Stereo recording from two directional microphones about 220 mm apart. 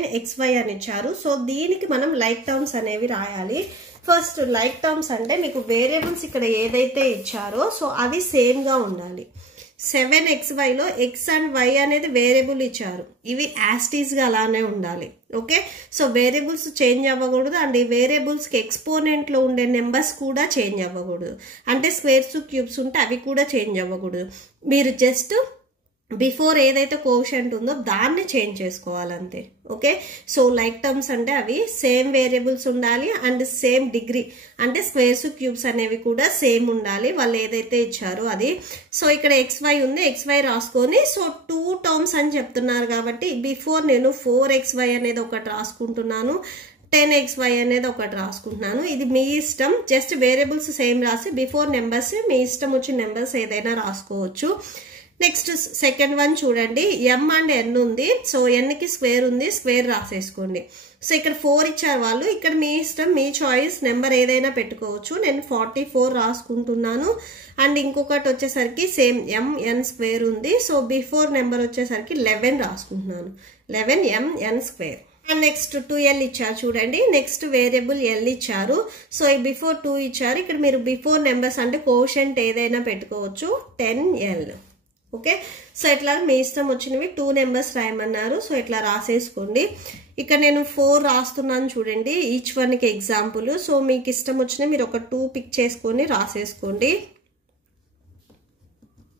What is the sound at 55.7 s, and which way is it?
A woman's voice, 45° right (ahead or behind).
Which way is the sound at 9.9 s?
40° right (ahead or behind).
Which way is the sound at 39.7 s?
45° right (ahead or behind).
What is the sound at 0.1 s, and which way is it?
A woman's voice, 30° right (ahead or behind).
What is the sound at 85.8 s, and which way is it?
A woman's voice, 35° right (ahead or behind).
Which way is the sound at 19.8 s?
35° right (ahead or behind).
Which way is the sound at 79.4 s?
40° right (ahead or behind).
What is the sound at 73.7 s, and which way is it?
A woman's voice, 35° right (ahead or behind).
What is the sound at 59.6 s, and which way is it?
A woman's voice, 40° right (ahead or behind).